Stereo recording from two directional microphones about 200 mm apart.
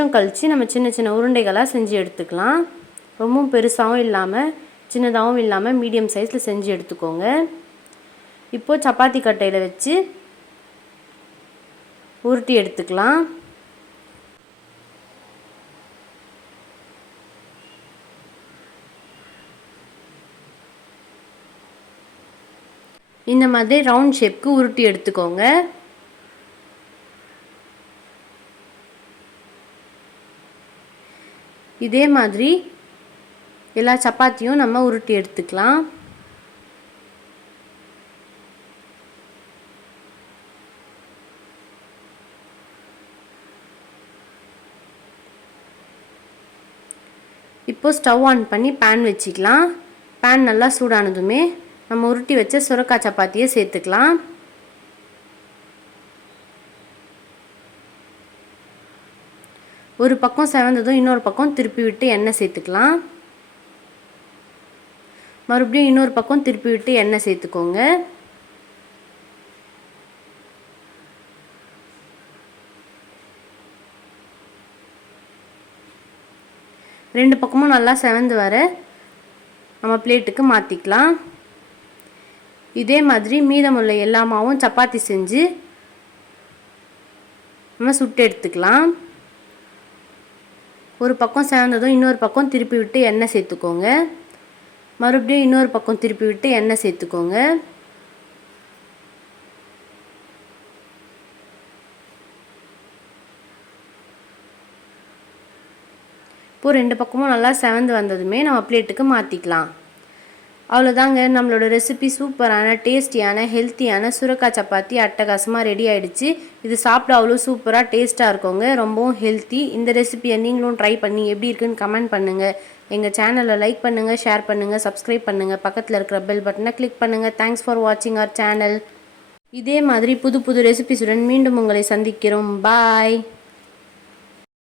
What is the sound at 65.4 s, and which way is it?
Speech, 15° left (ahead or behind).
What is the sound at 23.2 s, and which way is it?
Speech, 20° left (ahead or behind).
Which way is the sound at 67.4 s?
15° left (ahead or behind).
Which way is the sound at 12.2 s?
10° left (ahead or behind).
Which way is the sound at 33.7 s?
20° left (ahead or behind).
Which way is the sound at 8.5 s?
10° left (ahead or behind).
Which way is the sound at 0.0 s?
10° left (ahead or behind).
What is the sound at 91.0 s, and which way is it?
Speech, 15° left (ahead or behind).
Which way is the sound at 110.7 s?
15° left (ahead or behind).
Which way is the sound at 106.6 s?
15° left (ahead or behind).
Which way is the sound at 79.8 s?
15° left (ahead or behind).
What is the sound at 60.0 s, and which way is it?
Speech, 15° left (ahead or behind).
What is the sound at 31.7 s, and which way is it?
Speech, 15° left (ahead or behind).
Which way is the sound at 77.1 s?
15° left (ahead or behind).